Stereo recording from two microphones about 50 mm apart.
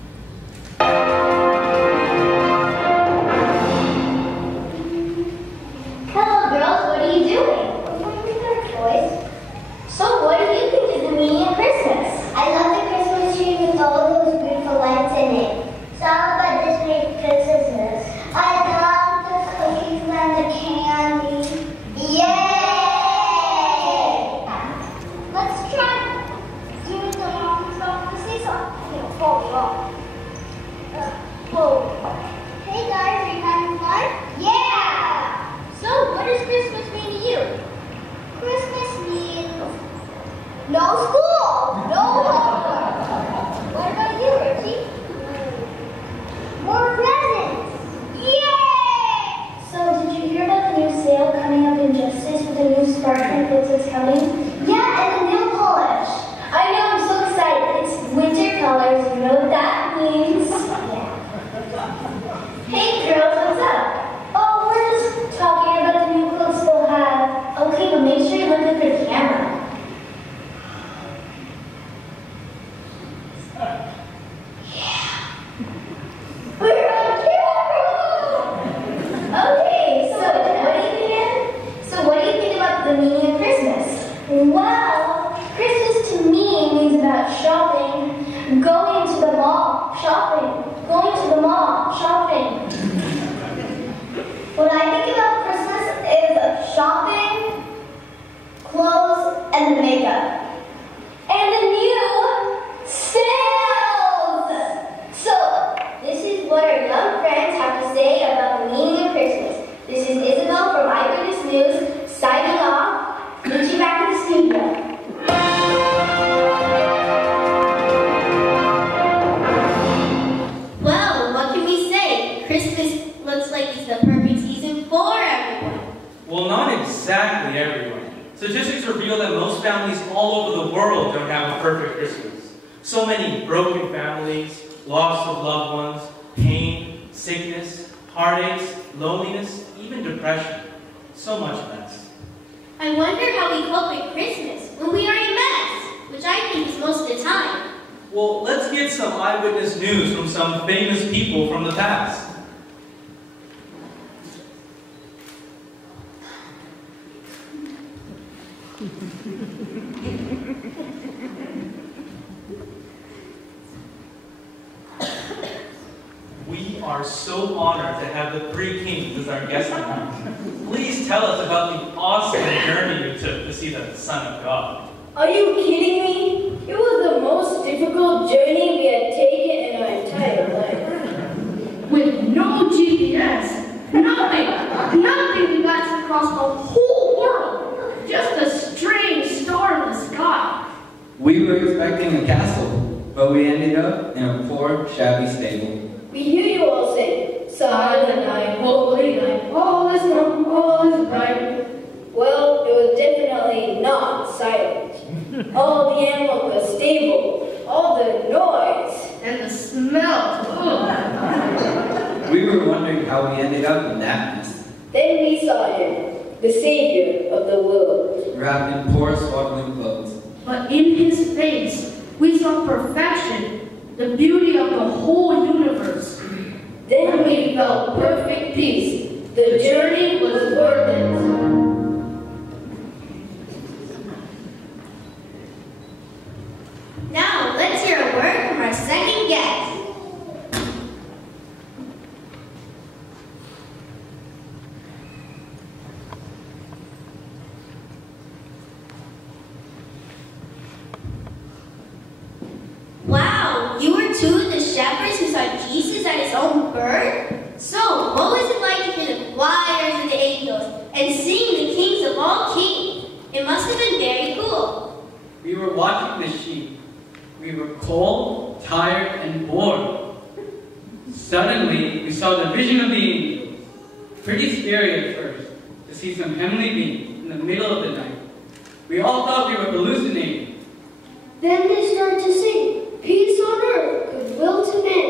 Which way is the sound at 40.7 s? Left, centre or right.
Right.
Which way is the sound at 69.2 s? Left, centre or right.
Right.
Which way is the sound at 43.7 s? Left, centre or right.
Right.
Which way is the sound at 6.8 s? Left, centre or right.
Centre.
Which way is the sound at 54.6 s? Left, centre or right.
Right.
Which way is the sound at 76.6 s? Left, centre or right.
Right.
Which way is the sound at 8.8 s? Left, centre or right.
Right.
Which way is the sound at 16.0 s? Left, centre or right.
Right.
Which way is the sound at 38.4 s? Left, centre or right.
Right.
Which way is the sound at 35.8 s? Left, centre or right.
Right.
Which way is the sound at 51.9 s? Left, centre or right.
Right.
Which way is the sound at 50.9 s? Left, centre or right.
Right.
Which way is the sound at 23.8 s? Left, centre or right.
Right.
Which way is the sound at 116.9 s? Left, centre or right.
Centre.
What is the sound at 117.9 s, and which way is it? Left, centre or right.
Music, centre.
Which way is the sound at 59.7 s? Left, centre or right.
Right.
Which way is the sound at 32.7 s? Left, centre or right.
Right.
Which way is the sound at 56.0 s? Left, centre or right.
Right.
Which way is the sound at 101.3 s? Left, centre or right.
Right.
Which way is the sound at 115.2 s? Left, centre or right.
Right.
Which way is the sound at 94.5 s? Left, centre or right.
Right.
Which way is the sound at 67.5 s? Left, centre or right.
Right.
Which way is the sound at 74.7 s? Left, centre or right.
Right.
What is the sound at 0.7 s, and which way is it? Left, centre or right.
Church bell, centre.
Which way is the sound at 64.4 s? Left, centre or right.
Right.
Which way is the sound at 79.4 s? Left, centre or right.
Right.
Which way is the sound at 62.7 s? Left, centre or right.
Right.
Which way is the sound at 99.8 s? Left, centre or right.
Right.